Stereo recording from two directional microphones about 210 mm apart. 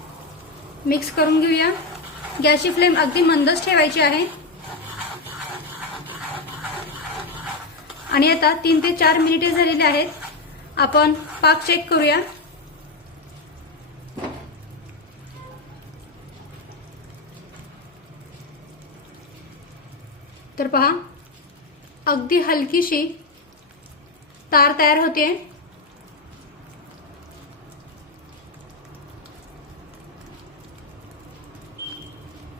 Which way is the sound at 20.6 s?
45° left (ahead or behind).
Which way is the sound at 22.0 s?
45° left (ahead or behind).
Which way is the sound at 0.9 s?
50° left (ahead or behind).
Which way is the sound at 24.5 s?
45° left (ahead or behind).